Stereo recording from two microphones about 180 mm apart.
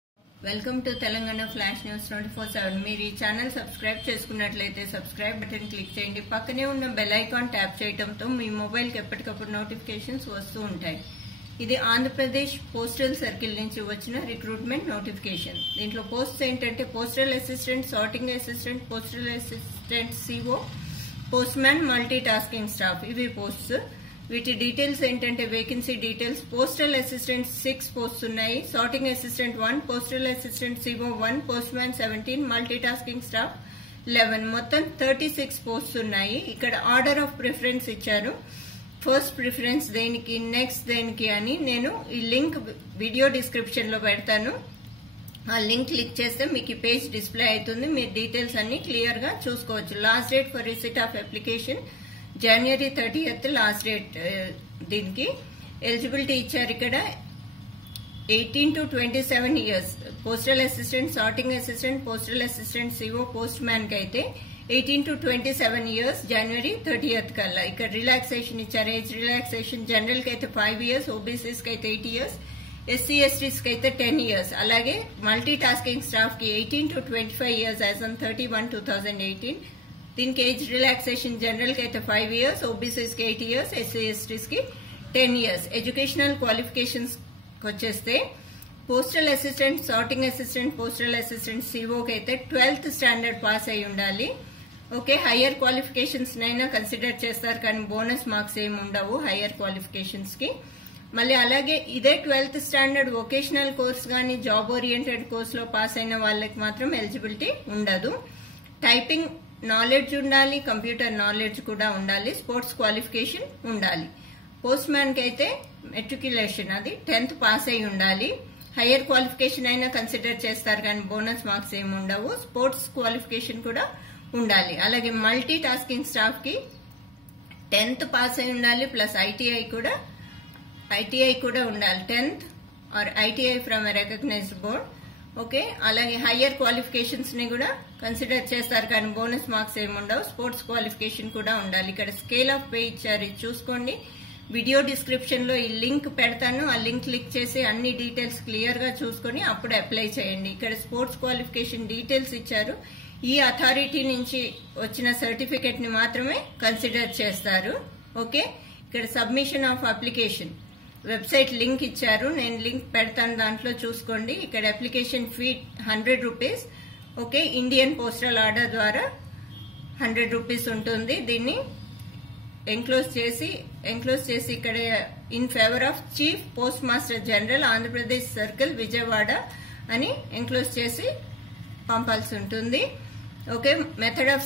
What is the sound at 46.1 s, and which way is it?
A woman's voice, 55° left (ahead or behind).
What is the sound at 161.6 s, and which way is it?
A woman's voice, 55° left (ahead or behind).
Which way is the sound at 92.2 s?
55° left (ahead or behind).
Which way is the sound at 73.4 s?
55° left (ahead or behind).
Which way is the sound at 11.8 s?
50° left (ahead or behind).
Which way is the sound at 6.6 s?
50° left (ahead or behind).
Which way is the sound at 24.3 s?
55° left (ahead or behind).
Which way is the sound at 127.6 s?
55° left (ahead or behind).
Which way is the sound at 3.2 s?
55° left (ahead or behind).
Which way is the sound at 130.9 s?
55° left (ahead or behind).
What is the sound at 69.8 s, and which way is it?
A woman's voice, 55° left (ahead or behind).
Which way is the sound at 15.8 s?
50° left (ahead or behind).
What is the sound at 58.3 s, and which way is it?
A woman's voice, 50° left (ahead or behind).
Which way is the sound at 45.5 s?
55° left (ahead or behind).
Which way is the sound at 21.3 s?
55° left (ahead or behind).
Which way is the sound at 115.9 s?
55° left (ahead or behind).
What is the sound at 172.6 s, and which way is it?
A woman's voice, 55° left (ahead or behind).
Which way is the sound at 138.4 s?
50° left (ahead or behind).